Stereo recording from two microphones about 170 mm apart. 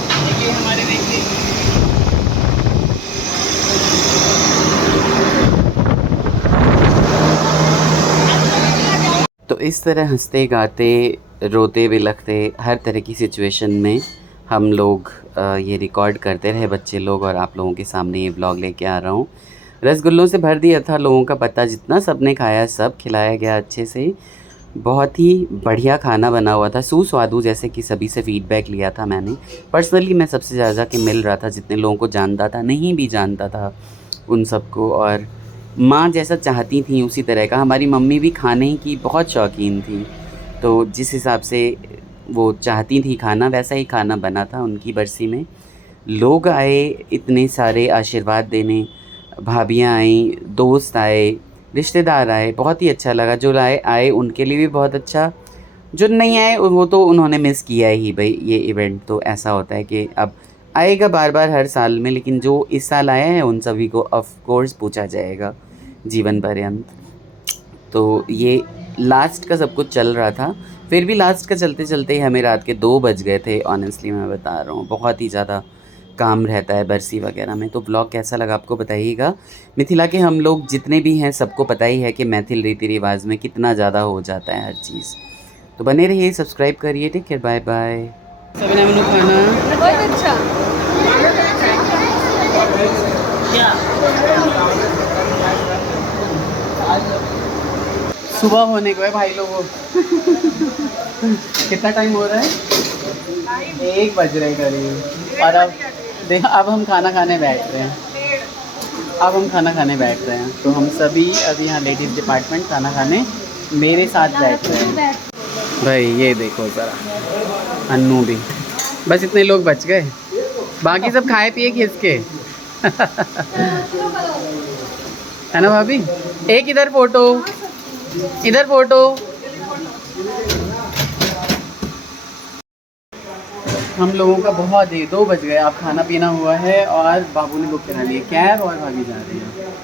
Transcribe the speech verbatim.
देखिए हमारे देखिए तो इस तरह हंसते गाते रोते बिलखते हर तरह की सिचुएशन में हम लोग ये रिकॉर्ड करते रहे बच्चे लोग, और आप लोगों के सामने ये व्लॉग लेके आ रहा हूँ। रसगुल्लों से भर दिया था लोगों का पता, जितना सबने खाया सब खिलाया गया अच्छे से। बहुत ही बढ़िया खाना बना हुआ था, सुस्वादु, जैसे कि सभी से फ़ीडबैक लिया था मैंने। पर्सनली मैं सबसे ज़्यादा कि मिल रहा था, जितने लोगों को जानता था नहीं भी जानता था उन सबको, और माँ जैसा चाहती थी उसी तरह का। हमारी मम्मी भी खाने की बहुत शौकीन थी, तो जिस हिसाब से वो चाहती थी खाना वैसा ही खाना बना था उनकी बरसी में। लोग आए इतने सारे आशीर्वाद देने, भाभियाँ आई, दोस्त आए, रिश्तेदार आए, बहुत ही अच्छा लगा। जो लाए आए उनके लिए भी बहुत अच्छा, जो नहीं आए वो तो उन्होंने मिस किया ही। भाई ये इवेंट तो ऐसा होता है कि अब आएगा बार बार हर साल में, लेकिन जो इस साल आया है उन सभी को ऑफ कोर्स पूछा जाएगा जीवन पर्यंत। तो ये लास्ट का सब कुछ चल रहा था, फिर भी लास्ट का चलते चलते ही हमें रात के दो बज गए थे। ऑनेस्टली मैं बता रहा हूँ, बहुत ही ज़्यादा काम रहता है बरसी वगैरह में। तो व्लॉग कैसा लगा आपको बताइएगा। मिथिला के हम लोग जितने भी हैं सबको पता ही है कि मैथिल रीति रिवाज में कितना ज़्यादा हो जाता है हर चीज़। तो बने रहिए, सब्सक्राइब करिए। Take care, bye bye. सब ने मनु खाना बहुत अच्छा क्या सुबह होने को है भाई लोगों। कितना टाइम हो रहा है? एक बज रहे करीब, और अब देख अब हम खाना खाने बैठ रहे हैं। अब हम खाना खाने बैठ रहे हैं, तो हम सभी अभी यहाँ लेडीज़ डिपार्टमेंट खाना खाने मेरे साथ बैठ रहे हैं। भाई ये देखो ज़रा, अन्नू भी, बस इतने लोग बच गए, बाकी सब खाए पिए खिसके। है ना भाभी? एक इधर फोटो, इधर फोटो। हम लोगों का बहुत देर, दो बज गए, अब खाना पीना हुआ है और बाबू ने बुक करा लिया कैब और भाभी जा रही है।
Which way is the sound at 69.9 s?
15° right (ahead or behind).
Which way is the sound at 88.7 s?
50° right (ahead or behind).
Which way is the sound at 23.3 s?
15° right (ahead or behind).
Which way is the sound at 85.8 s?
15° right (ahead or behind).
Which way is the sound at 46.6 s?
15° right (ahead or behind).